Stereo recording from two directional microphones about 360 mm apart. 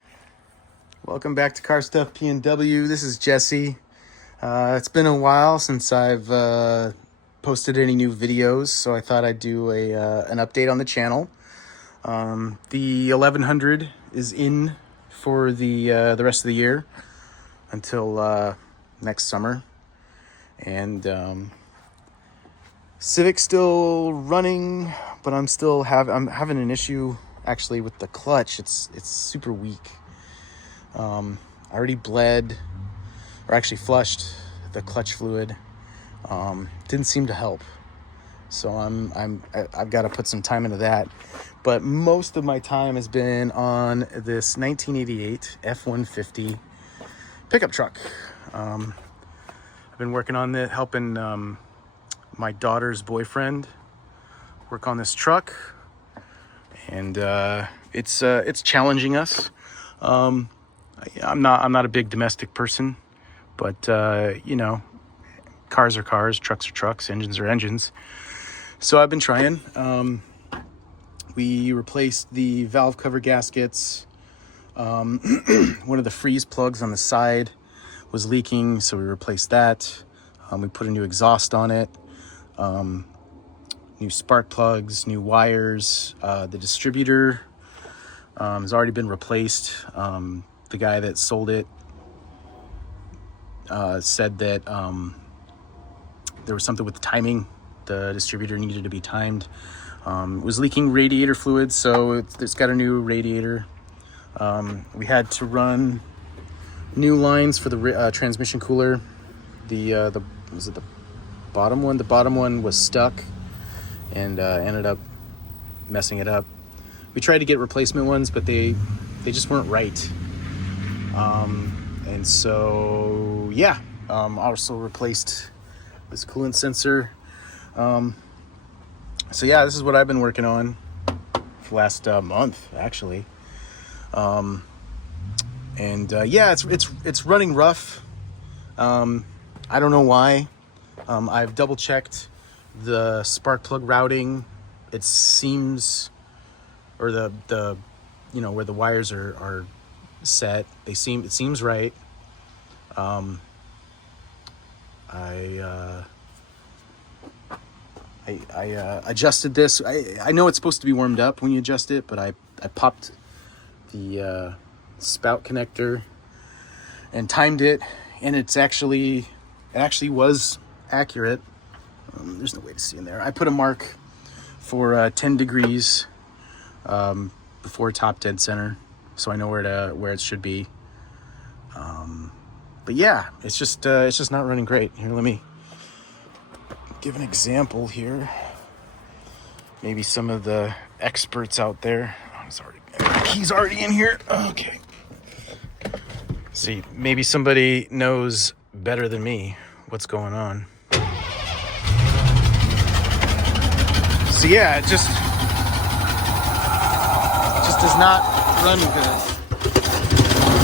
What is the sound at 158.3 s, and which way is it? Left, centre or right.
Speech, centre.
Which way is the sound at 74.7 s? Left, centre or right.
Left.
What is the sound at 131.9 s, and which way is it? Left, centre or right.
Speech, left.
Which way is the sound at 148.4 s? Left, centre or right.
Left.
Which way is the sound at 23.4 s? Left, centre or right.
Centre.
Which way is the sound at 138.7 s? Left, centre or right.
Left.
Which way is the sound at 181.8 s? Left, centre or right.
Left.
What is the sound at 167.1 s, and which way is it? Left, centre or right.
Speech, centre.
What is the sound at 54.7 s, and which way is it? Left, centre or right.
Speech, centre.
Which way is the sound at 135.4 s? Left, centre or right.
Centre.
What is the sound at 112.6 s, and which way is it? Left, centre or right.
Speech, centre.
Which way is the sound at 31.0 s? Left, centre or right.
Centre.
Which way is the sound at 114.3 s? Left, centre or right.
Left.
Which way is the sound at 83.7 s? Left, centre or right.
Left.